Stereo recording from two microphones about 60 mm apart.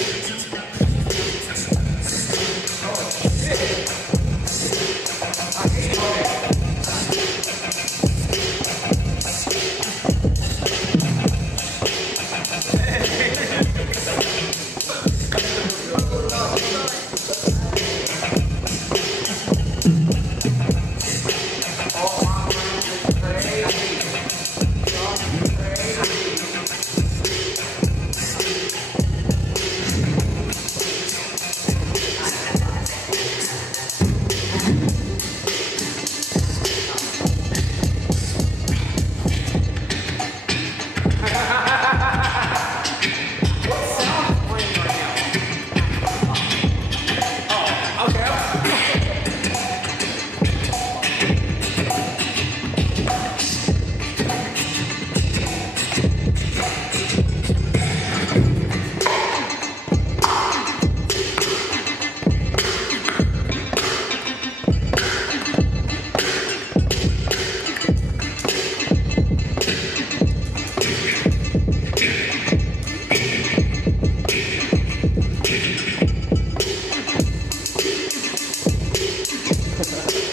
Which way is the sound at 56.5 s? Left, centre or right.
Left.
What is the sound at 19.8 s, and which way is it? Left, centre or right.
Music, left.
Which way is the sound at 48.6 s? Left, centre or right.
Left.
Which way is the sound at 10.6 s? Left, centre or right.
Left.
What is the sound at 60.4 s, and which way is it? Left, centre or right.
Music, left.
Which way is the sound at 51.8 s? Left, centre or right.
Left.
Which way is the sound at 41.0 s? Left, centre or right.
Centre.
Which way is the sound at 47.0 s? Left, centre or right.
Centre.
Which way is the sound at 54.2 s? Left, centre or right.
Left.